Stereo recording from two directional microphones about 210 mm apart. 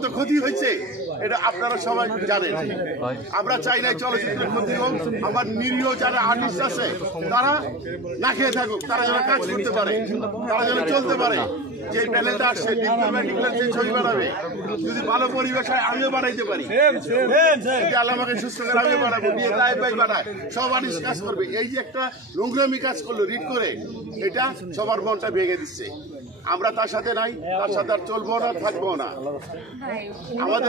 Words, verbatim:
ক্ষতি হয়েছে এটা আপনারা সবাই জানেন। আমরা চাই না চলচ্চিত্রের ক্ষতি হোক, আমার নিরীহ যারা আর্টিস্ট আছে তারা না খেয়ে থাকুক, তারা যেন কাজ করতে পারে, তারা যেন চলতে পারে। যে প্যানেলটা আসছে যে ছবি বানাবে, যদি ভালো পরিবেশ হয় আমিও বানাইতে পারি, আল্লাহ আমাকে সুস্থ করে আমিও বানাবো, নিয়ে দায় বাই বানায় সব আর্টিস্ট কাজ করবে। এই যে একটা নোংরামি কাজ করলো রিড করে, এটা সবার মনটা ভেঙে দিচ্ছে। আমরা তার সাথে নাই, তার সাথে আর চলবো না, থাকবো না। আমাদের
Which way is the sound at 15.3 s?
15° right (ahead or behind).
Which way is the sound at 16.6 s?
45° right (ahead or behind).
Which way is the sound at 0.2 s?
15° right (ahead or behind).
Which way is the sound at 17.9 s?
15° right (ahead or behind).